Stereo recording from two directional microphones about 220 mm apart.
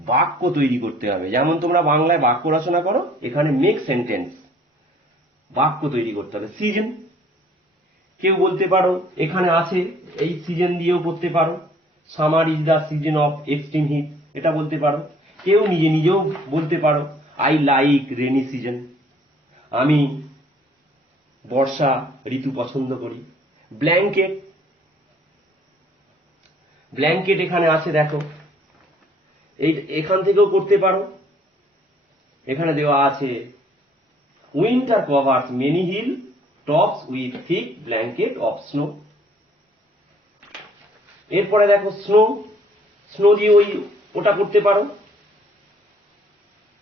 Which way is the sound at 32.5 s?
35° right (ahead or behind).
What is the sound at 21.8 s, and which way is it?
A man's voice, 30° right (ahead or behind).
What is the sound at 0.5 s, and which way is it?
A man's voice, 40° right (ahead or behind).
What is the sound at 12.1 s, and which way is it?
A man's voice, 20° right (ahead or behind).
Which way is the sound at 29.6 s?
30° right (ahead or behind).